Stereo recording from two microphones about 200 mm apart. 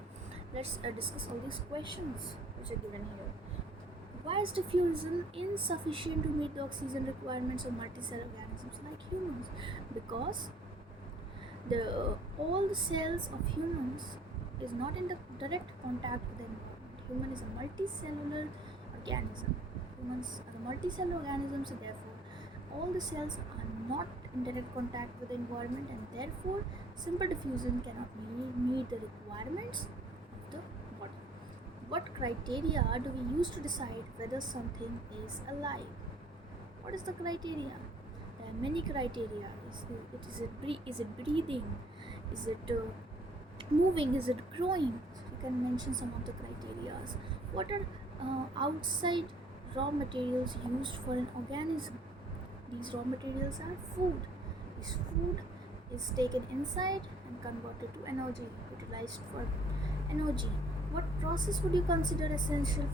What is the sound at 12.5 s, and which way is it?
A woman's voice, 25° right (ahead or behind).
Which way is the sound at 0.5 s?
30° right (ahead or behind).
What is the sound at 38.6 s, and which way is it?
A woman's voice, 25° right (ahead or behind).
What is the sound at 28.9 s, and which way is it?
A woman's voice, 20° right (ahead or behind).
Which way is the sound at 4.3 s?
25° right (ahead or behind).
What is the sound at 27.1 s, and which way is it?
A woman's voice, 20° right (ahead or behind).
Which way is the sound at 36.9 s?
20° right (ahead or behind).